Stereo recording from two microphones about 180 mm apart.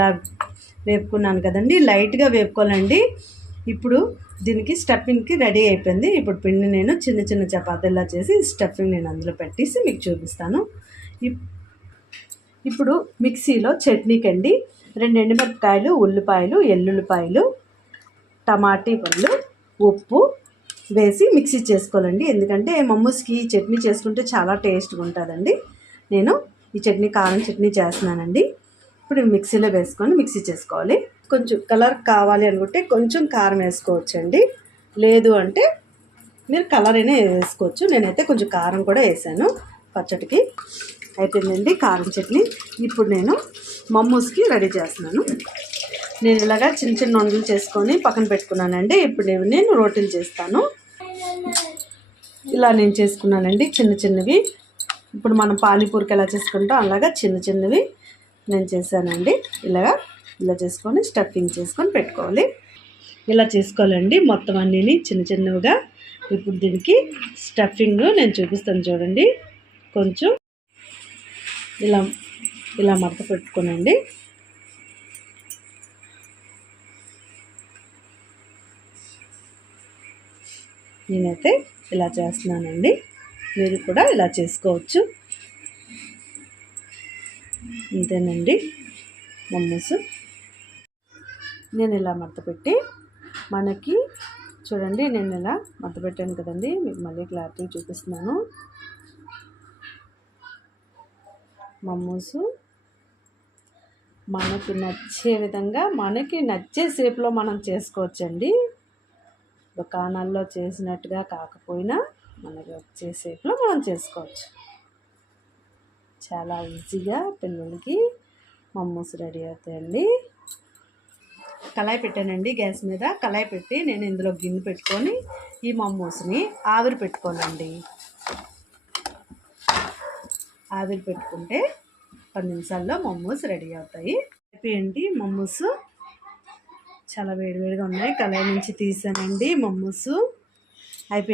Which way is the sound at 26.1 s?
15° right (ahead or behind).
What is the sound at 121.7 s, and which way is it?
Speech, 15° right (ahead or behind).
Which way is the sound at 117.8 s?
20° left (ahead or behind).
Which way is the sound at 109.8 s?
25° left (ahead or behind).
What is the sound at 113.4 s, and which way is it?
A woman's voice, 25° left (ahead or behind).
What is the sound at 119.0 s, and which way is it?
Speech, 20° left (ahead or behind).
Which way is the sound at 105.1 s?
30° left (ahead or behind).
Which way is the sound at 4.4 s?
15° right (ahead or behind).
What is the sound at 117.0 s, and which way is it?
A woman's voice, 25° left (ahead or behind).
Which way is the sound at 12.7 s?
10° right (ahead or behind).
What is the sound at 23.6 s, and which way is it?
Speech, 15° right (ahead or behind).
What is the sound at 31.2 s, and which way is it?
A woman's voice, 25° right (ahead or behind).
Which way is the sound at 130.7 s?
5° right (ahead or behind).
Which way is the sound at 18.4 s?
5° right (ahead or behind).